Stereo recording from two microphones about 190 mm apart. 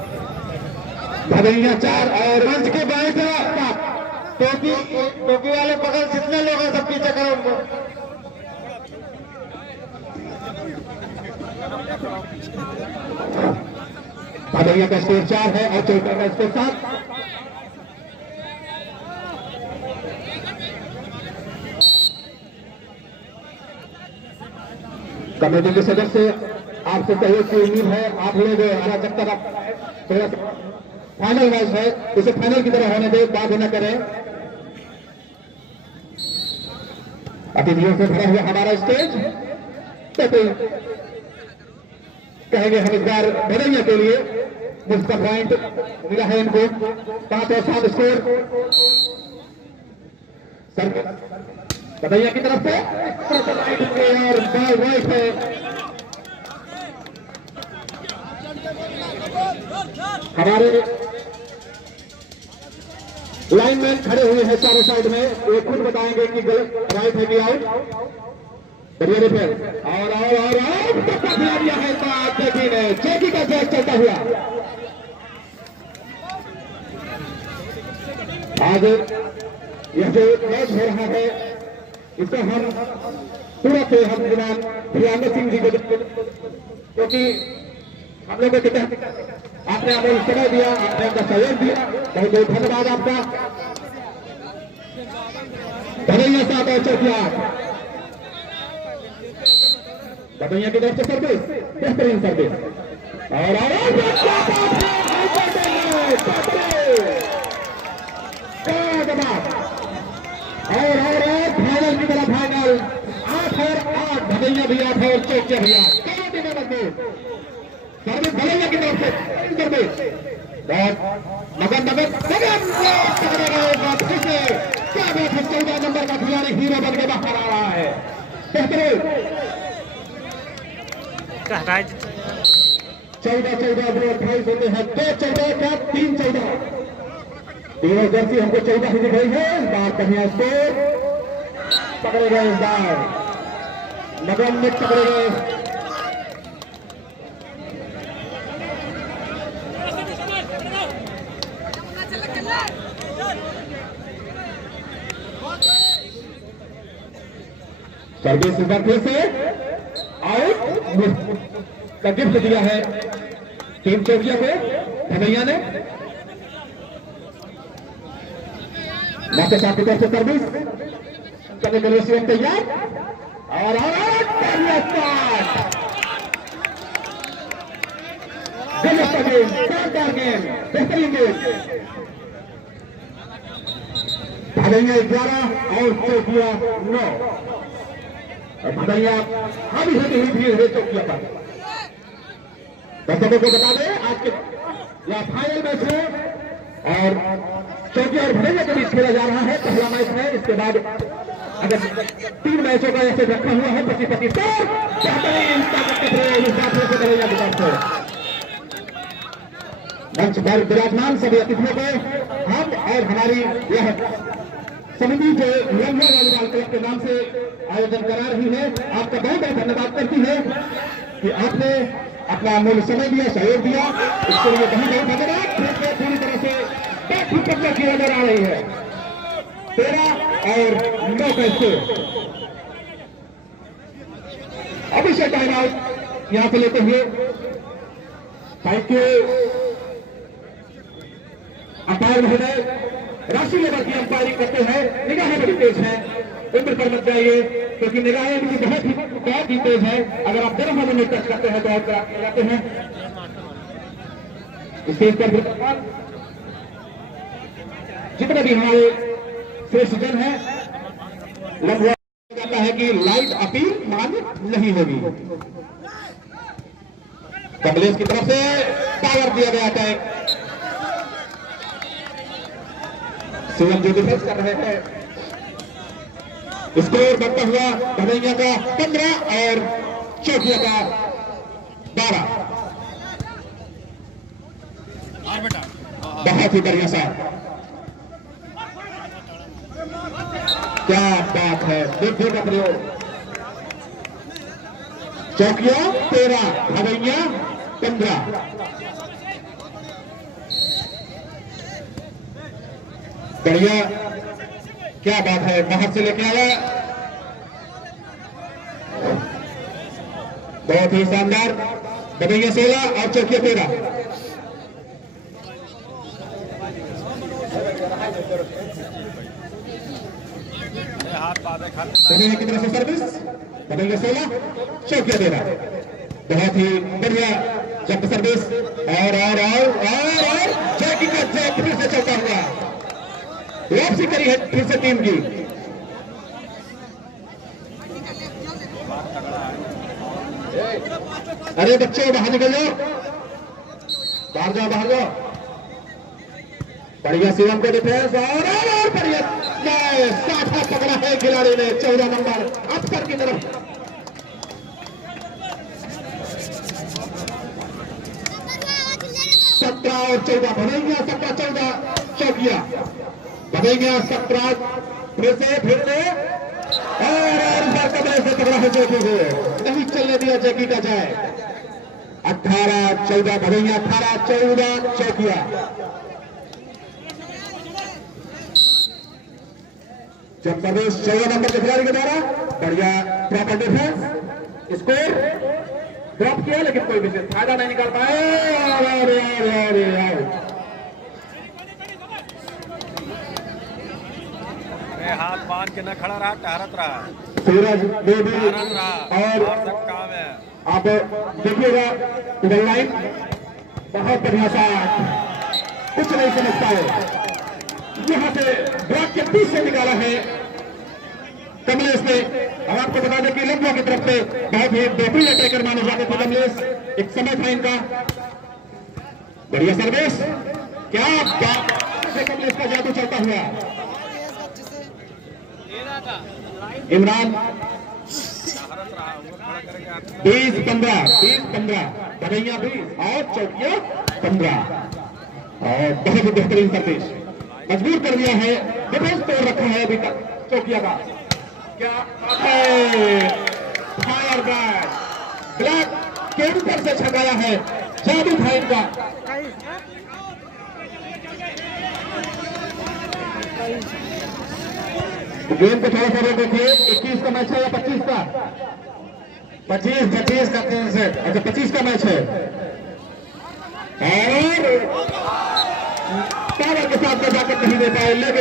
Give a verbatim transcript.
भगैया चार और मंच के बाएं तरफ टोपी टोपी वाले बगल जितने लोग हैं सब पीछे करो उनको। भगैया का स्कोर चार है और चौथा का स्कोर सात। कमेटी के सदस्य आपसे सहयोग की उम्मीद है। आप लोग अराजकता का थोड़ा फाइनल मैच है, इसे फाइनल की तरह होने दे, बात न करें। अतिथियों से भरा हुआ हमारा स्टेज तो कहेंगे हम इस बार भगैया के लिए मुफ्त पॉइंट मिला है इनको, पांच और सात स्कोर भगैया की तरफ से और बॉल राइट है। हमारे लाइनमैन खड़े हुए हैं चारों साइड में, वो खुद बताएंगे कि गलत राइट है कि आउट। बढ़िया रिपेयर और और और आउट तक खिला दिया है चेकी ने, चेकी का जैक चलता हुआ। आज यह जो मैच हो रहा है इसको हम पूरा से हम जनाब प्रियांका सिंह जी को, क्योंकि हम लोगों के तहत आपने हमें समय दिया, आपने अपना सहयोग दिया, बहुत बहुत धन्यवाद आपका। भगैया सात और चौथी आठ भगैया की तरफ से सर्विस, बेहतरीन सर्विस और और और फाइनल की तरफ फाइनल आठ और आठ भगैया भी आठ और चौकिया भी आठ सर्विस भगैया की तरफ से सर्विस मगन मगन से क्या बात है, चौदह नंबर का खिलाड़ी हीरो बन के बाहर आ रहा है। बेहतरीन चौदह चौदह दो अट्ठाईस होते हैं, दो चौदह क्या तीन चौदह तीनों जर्सी हमको चौदह ही दिख रही है। इस बार कन्या स्कोर पकड़े गए, इस बार मगन में पकड़े गए। सर्विस इस बार फिर से आउट का गिफ्ट दिया है टीम चौकिया को भगैया ने। मौके साथ की तरफ से सर्विस करने के लिए स्वयं तैयार और गेम शानदार गेम, बेहतरीन गेम। भगैया ग्यारह और चौकिया नौ। भगैया हावी होती हुई भीड़ है चौकिया पर। दर्शकों को बता दें आज के यह फाइनल मैच है और चौकिया और भगैया के बीच खेला जा रहा है पहला मैच है। इसके बाद अगर तीन मैचों का ऐसे रखा हुआ है पच्चीस पच्चीस बेहतरीन भगैया की तरफ से। मंच पर विराजमान सभी अतिथियों को हम और हमारी यह समिति जो लंबा वॉलीबॉल क्लब के नाम से आयोजन करा रही है, आपका बहुत बहुत धन्यवाद करती है कि आपने अपना अमूल्य समय दिया, सहयोग दिया, इसके लिए बहुत बहुत धन्यवाद। पूरी तरह से बैक कब्जा की नजर आ रही है। तेरह और नौ का स्कोर। अभिषेक टाइम आउट यहां से लेते हुए थैंक यू। अंपायर महोदय राशि लेवल की अंपायरिंग करते हैं। निगाहें बड़ी तेज है, उम्र पर मत जाइए क्योंकि निगाहें भी बहुत ही बहुत ही तेज है। अगर आप गर्म हवा में टच करते हैं तो आउट करा जाते हैं। स्टेज पर जितने भी हमारे श्रेष्ठ जन है लगभग जाता है कि लाइट अपील मान्य नहीं होगी। कमलेश की तरफ से पावर दिया गया था। शिवम जो डिफेंस कर रहे हैं, स्कोर बनता हुआ धनैया का पंद्रह और चौकिया का बारह। बहुत ही बढ़िया सा, क्या बात है, बुद्धि का प्रयोग। चौकिया तेरह, धनैया पंद्रह। बढ़िया, क्या बात है, बाहर से लेके आया, बहुत ही शानदार। धनैया सोलह और चौकिया तेरह। धनैया की तरफ से सर्विस, धनैया सोलह चौकिया तेरह। बहुत ही बढ़िया जंप सर्विस और और और और और जैकी का जैक फिर से चलता हुआ वापसी करी है फिर से टीम की। अरे बच्चे बाहर निकल जाओ, बाहर जाओ बाहर जाओ। बढ़िया शिवम को डिफेंस और और बढ़िया साफा पकड़ा है खिलाड़ी ने। चौदह नंबर अफसर की तरफ। सत्रह और चौदह धनैया, सत्रह चौदह चौकिया। धनैया सत्रह फिर से फिर से और कमरे से पकड़ा है जैकी को, नहीं चलने दिया जैकी का जाए। अठारह चौदह धनैया, अठारह चौदह चौकिया। जब प्रवेश चौदह नंबर के खिलाड़ी के द्वारा बढ़िया प्रॉपर डिफेंस, स्कोर ड्रॉप किया लेकिन कोई विशेष फायदा नहीं निकाल पाए। हाथ बांध के न खड़ा रहा, टहरत रहा सूरज बेबी और काम है। आप देखिएगा इधर लाइन, बहुत बढ़िया सा, कुछ नहीं समझता है। यहां से ब्लॉक के बीच से निकाला है कमलेश ने। और आपको बता दें कि लंबा की तरफ से बहुत ही बेहतरीन अटैकर माने जाते थे कमलेश, एक समय था इनका। बढ़िया सर्विस, क्या बात से कमलेश का जादू चलता हुआ। इमरान बीस पंद्रह, बीस पंद्रह, धनैया बीस और चौकिया पंद्रह। और बहुत ही बेहतरीन सर्विस, मजबूर कर दिया है, डिफेंस तोड़ रखा है अभी तक चौकिया का। क्या फायर बैक ब्लैक के ऊपर से छकाया है, जादू था इनका। गेम को थोड़ा सा रेट देखिए, इक्कीस का मैच है या पच्चीस का? पच्चीस पच्चीस का तीन से, अच्छा पच्चीस का मैच है। और पावर के साथ जाकर नहीं दे पाए, लेकिन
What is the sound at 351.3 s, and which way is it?
A man's voice, 40° right (ahead or behind).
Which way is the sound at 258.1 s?
35° right (ahead or behind).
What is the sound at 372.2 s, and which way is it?
A man's voice, 45° right (ahead or behind).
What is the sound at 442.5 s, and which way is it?
Speech, 40° right (ahead or behind).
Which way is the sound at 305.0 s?
40° right (ahead or behind).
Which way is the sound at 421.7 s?
50° left (ahead or behind).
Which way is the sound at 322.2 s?
50° right (ahead or behind).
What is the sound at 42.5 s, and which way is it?
A man's voice, 45° right (ahead or behind).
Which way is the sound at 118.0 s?
40° right (ahead or behind).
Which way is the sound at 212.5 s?
45° right (ahead or behind).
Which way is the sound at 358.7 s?
50° left (ahead or behind).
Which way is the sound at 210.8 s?
45° right (ahead or behind).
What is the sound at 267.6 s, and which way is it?
A man's voice, 45° right (ahead or behind).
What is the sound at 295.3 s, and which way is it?
A man's voice, 40° right (ahead or behind).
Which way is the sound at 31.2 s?
40° right (ahead or behind).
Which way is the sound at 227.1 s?
45° right (ahead or behind).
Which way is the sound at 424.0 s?
50° left (ahead or behind).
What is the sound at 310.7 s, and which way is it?
A man's voice, 45° right (ahead or behind).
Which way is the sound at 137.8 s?
40° right (ahead or behind).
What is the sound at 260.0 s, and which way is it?
A man's voice, 35° right (ahead or behind).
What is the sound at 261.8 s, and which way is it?
Speech, 45° right (ahead or behind).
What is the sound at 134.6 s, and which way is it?
Speech, 45° right (ahead or behind).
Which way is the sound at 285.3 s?
25° left (ahead or behind).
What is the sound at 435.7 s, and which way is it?
Speech, 40° right (ahead or behind).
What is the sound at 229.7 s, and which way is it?
A man's voice, 40° right (ahead or behind).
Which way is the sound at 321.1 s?
25° left (ahead or behind).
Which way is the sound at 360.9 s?
45° right (ahead or behind).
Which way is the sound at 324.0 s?
50° right (ahead or behind).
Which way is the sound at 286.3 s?
45° right (ahead or behind).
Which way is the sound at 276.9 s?
35° right (ahead or behind).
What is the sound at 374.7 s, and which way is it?
Speech, 45° right (ahead or behind).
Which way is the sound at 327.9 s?
50° right (ahead or behind).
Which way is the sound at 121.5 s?
40° right (ahead or behind).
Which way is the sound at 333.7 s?
50° right (ahead or behind).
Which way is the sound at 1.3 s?
45° right (ahead or behind).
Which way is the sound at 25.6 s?
45° right (ahead or behind).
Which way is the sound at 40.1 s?
45° right (ahead or behind).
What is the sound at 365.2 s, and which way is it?
A man's voice, 45° right (ahead or behind).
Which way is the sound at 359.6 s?
40° right (ahead or behind).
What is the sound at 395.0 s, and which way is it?
Speech, 15° left (ahead or behind).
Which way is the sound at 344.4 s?
40° right (ahead or behind).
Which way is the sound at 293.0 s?
35° left (ahead or behind).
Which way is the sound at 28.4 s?
45° right (ahead or behind).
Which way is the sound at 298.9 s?
25° right (ahead or behind).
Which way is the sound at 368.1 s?
40° right (ahead or behind).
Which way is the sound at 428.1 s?
45° left (ahead or behind).